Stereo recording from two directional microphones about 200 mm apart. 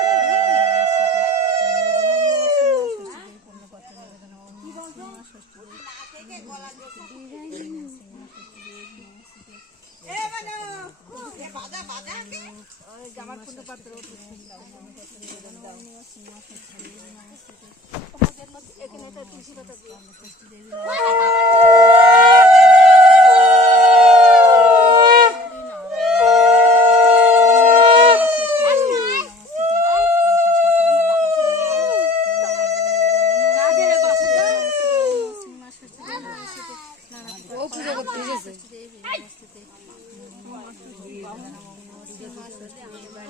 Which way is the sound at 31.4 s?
15° right (ahead or behind).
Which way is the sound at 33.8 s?
15° right (ahead or behind).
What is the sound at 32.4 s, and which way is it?
Music, 15° right (ahead or behind).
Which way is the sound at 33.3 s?
15° right (ahead or behind).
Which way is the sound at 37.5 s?
55° right (ahead or behind).